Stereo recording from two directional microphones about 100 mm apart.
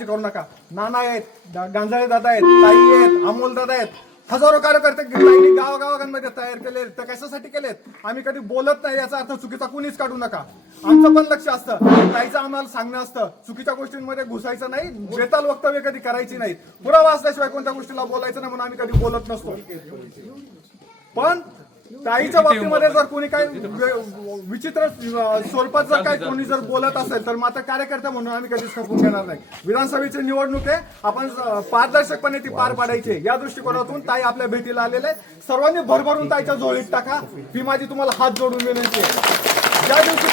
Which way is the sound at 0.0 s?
25° left (ahead or behind).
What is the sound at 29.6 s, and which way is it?
A man's voice, 30° left (ahead or behind).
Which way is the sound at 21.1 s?
30° left (ahead or behind).